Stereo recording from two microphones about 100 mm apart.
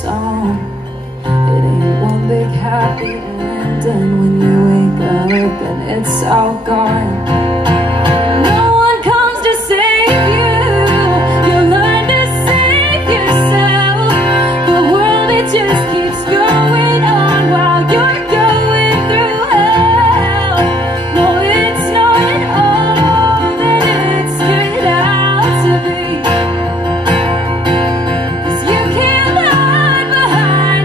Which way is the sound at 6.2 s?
55° right (ahead or behind).